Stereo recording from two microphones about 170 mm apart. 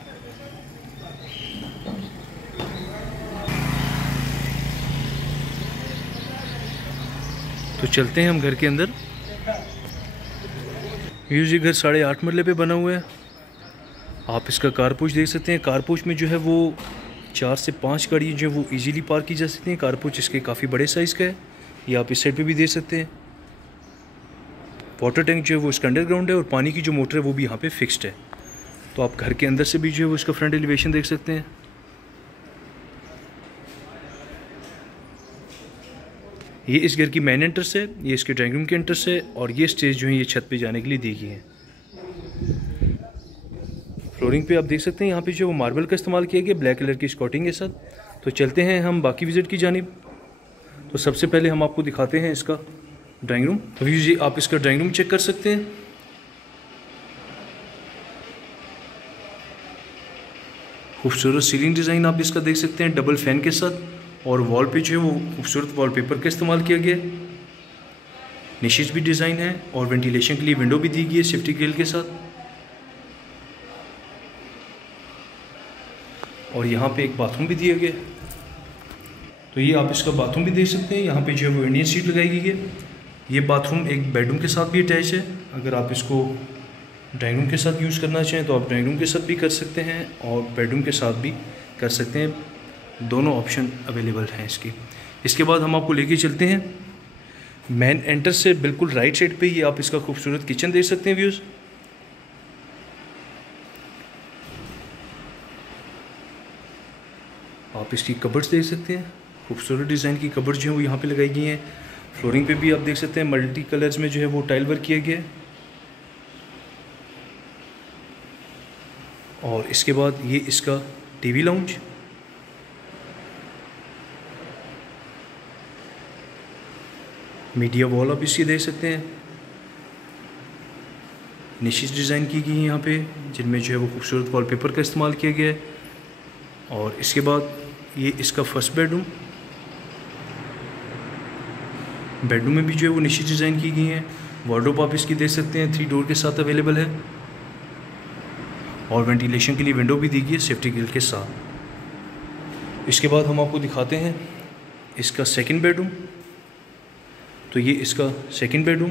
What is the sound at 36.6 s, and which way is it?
Speech, 10° right (ahead or behind).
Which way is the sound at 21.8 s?
30° right (ahead or behind).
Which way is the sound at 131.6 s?
Centre (ahead or behind).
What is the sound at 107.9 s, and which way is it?
Speech, 15° left (ahead or behind).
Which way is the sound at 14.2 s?
5° right (ahead or behind).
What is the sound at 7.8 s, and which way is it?
Speech, 10° right (ahead or behind).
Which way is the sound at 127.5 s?
Centre (ahead or behind).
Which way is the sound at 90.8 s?
5° right (ahead or behind).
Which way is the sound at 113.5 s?
5° right (ahead or behind).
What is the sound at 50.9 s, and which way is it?
A man's voice, 5° right (ahead or behind).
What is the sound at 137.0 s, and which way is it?
A man's voice, 15° right (ahead or behind).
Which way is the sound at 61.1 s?
Centre (ahead or behind).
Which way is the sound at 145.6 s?
15° right (ahead or behind).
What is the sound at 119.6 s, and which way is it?
A man's voice, 10° right (ahead or behind).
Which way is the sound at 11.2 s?
5° right (ahead or behind).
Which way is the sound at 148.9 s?
10° right (ahead or behind).